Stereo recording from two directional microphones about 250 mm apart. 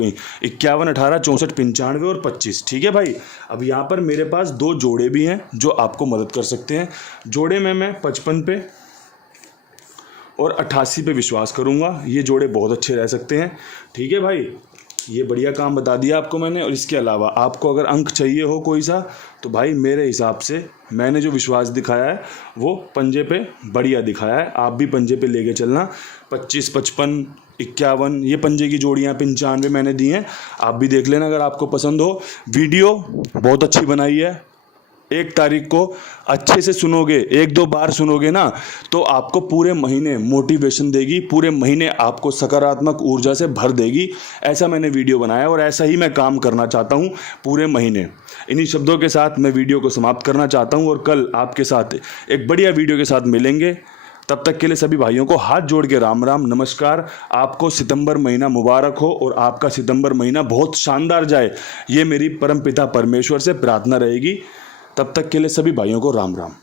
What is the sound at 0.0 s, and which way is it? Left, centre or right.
Speech, left.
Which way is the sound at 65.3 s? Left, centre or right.
Left.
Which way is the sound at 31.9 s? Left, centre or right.
Left.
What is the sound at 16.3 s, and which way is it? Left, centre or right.
Speech, left.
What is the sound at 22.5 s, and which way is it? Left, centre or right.
Speech, left.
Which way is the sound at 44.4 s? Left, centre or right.
Left.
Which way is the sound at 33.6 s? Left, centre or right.
Left.